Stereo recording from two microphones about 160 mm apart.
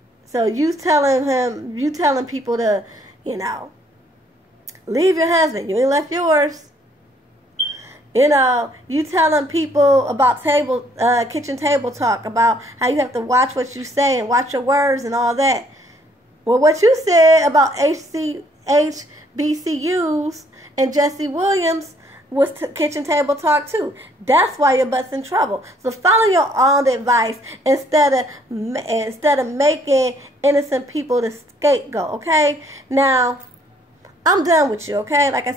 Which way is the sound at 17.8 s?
20° right (ahead or behind).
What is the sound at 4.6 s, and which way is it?
A woman's voice, 20° right (ahead or behind).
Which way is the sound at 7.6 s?
20° right (ahead or behind).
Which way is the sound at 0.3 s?
20° right (ahead or behind).